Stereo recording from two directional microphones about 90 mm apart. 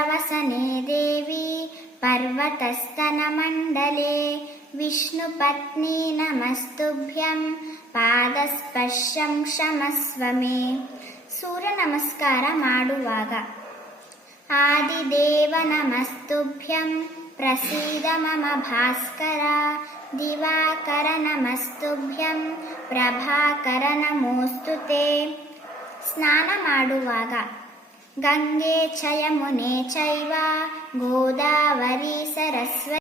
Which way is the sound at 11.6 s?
30° left (ahead or behind).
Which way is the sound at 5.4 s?
40° left (ahead or behind).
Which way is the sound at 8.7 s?
35° left (ahead or behind).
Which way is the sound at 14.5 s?
30° left (ahead or behind).